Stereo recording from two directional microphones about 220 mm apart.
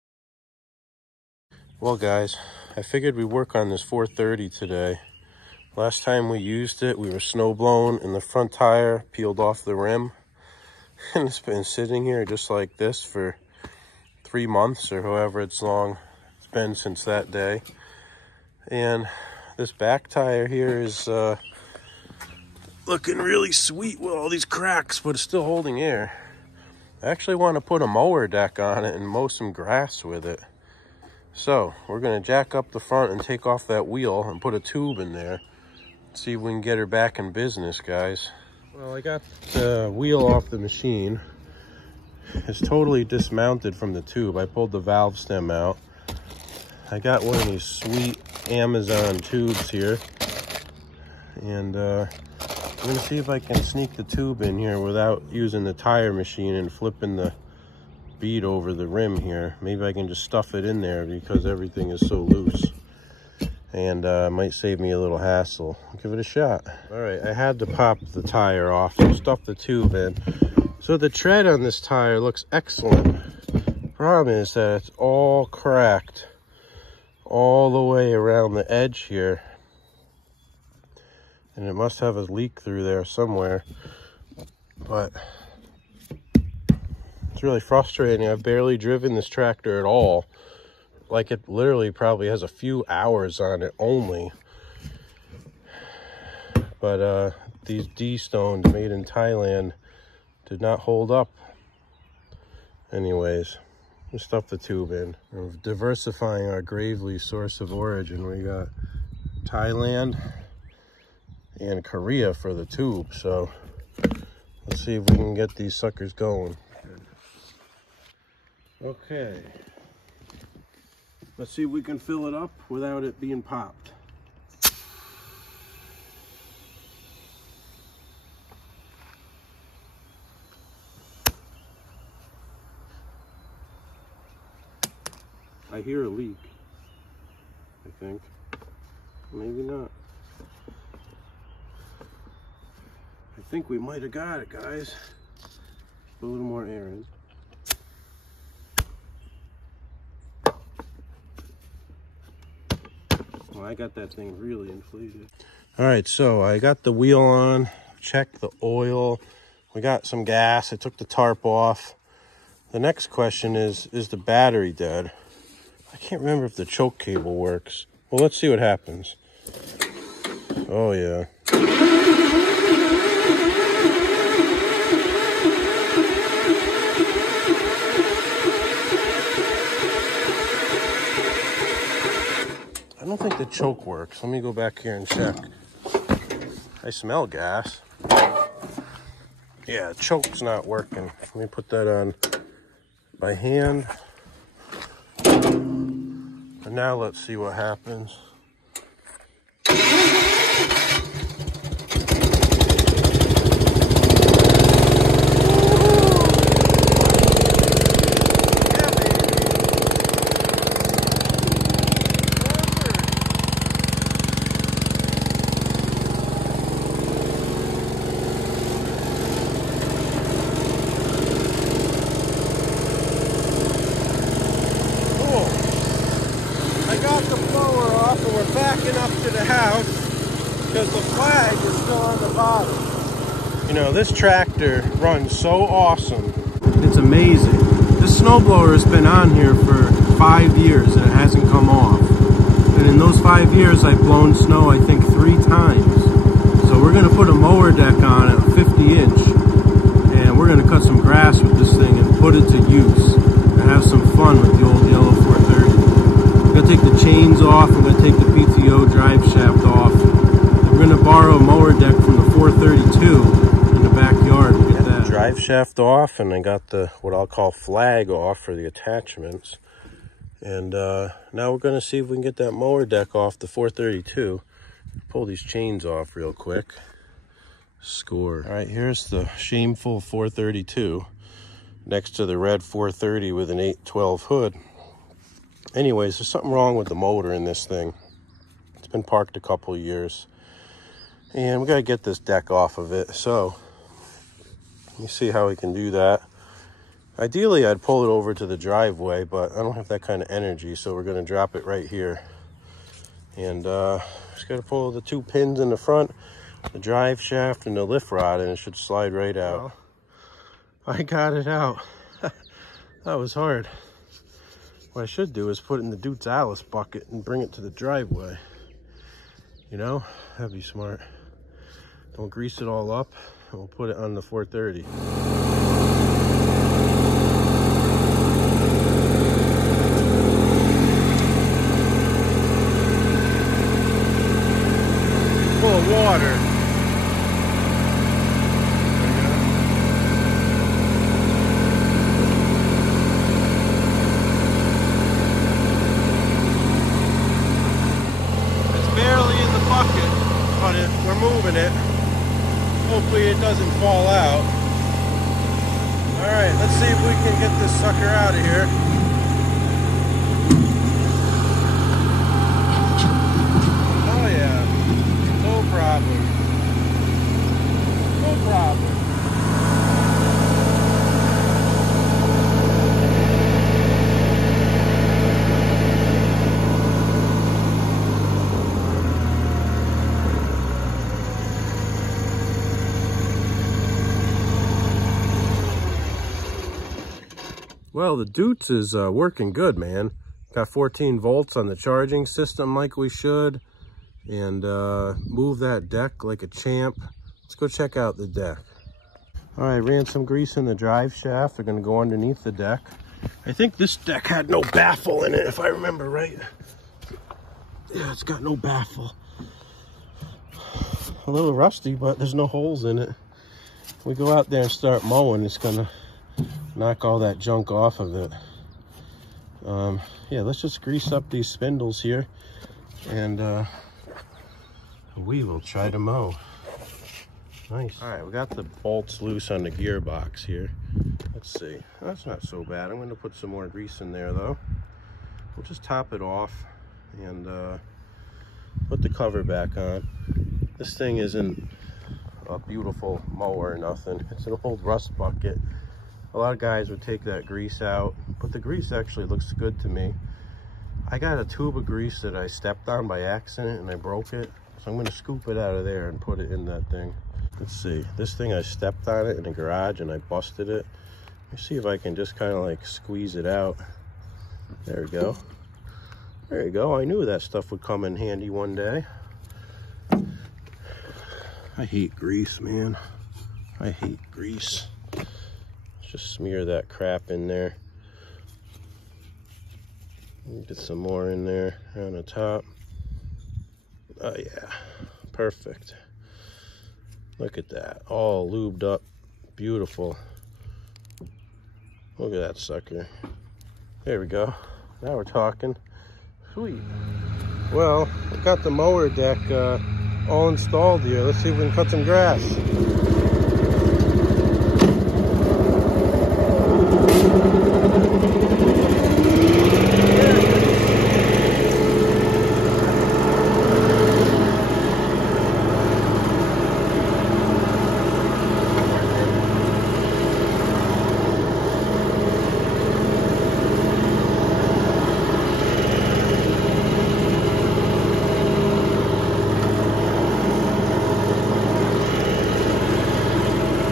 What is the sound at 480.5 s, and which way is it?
Speech, 5° right (ahead or behind).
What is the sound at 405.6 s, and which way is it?
A man's voice, centre (ahead or behind).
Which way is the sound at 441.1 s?
5° right (ahead or behind).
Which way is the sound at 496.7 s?
45° right (ahead or behind).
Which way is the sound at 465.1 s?
10° right (ahead or behind).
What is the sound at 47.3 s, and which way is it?
Speech, centre (ahead or behind).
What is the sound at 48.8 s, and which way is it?
Speech, centre (ahead or behind).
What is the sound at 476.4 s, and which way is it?
Speech, 5° right (ahead or behind).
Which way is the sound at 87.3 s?
10° right (ahead or behind).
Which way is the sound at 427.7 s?
10° right (ahead or behind).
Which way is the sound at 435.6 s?
10° right (ahead or behind).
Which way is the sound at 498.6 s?
15° right (ahead or behind).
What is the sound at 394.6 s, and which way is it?
Speech, 15° left (ahead or behind).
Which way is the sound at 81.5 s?
10° right (ahead or behind).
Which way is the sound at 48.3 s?
Centre (ahead or behind).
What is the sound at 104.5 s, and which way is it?
Speech, 15° right (ahead or behind).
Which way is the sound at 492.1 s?
Centre (ahead or behind).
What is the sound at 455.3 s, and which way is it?
Speech, 15° right (ahead or behind).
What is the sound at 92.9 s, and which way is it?
Speech, 5° right (ahead or behind).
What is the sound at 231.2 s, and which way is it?
Vehicle, 15° left (ahead or behind).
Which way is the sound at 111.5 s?
10° right (ahead or behind).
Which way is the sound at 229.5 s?
5° right (ahead or behind).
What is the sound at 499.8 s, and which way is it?
Vehicle, 45° right (ahead or behind).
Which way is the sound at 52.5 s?
Centre (ahead or behind).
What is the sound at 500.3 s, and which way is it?
Speech, 10° right (ahead or behind).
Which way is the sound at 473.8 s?
5° right (ahead or behind).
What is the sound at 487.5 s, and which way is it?
Speech, 5° right (ahead or behind).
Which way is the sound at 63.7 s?
10° right (ahead or behind).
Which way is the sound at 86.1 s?
Centre (ahead or behind).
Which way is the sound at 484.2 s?
5° right (ahead or behind).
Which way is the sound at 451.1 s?
15° right (ahead or behind).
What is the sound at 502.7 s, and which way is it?
Vehicle, centre (ahead or behind).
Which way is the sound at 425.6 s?
Centre (ahead or behind).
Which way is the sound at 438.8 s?
10° right (ahead or behind).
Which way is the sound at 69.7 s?
Centre (ahead or behind).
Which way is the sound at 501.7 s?
10° right (ahead or behind).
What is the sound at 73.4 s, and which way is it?
Speech, centre (ahead or behind).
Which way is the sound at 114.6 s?
15° right (ahead or behind).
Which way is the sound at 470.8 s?
10° right (ahead or behind).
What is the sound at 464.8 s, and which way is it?
Speech, centre (ahead or behind).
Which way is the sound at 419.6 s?
20° right (ahead or behind).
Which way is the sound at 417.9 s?
25° right (ahead or behind).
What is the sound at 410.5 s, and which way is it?
Speech, 30° right (ahead or behind).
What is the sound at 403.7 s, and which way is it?
Speech, 5° right (ahead or behind).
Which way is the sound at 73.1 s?
10° right (ahead or behind).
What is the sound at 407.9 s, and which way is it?
Speech, 20° right (ahead or behind).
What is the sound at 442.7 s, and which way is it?
Speech, 15° right (ahead or behind).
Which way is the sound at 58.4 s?
10° right (ahead or behind).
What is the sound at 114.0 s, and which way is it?
Chop, centre (ahead or behind).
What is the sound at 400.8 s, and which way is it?
Speech, 10° right (ahead or behind).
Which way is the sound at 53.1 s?
15° right (ahead or behind).